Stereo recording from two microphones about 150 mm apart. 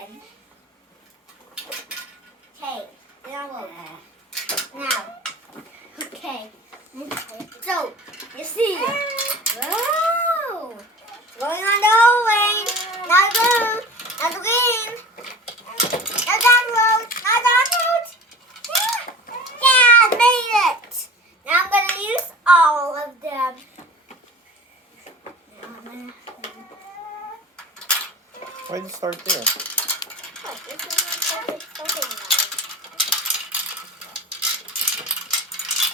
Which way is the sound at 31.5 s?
5° left (ahead or behind).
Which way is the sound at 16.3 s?
15° left (ahead or behind).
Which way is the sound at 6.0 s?
30° left (ahead or behind).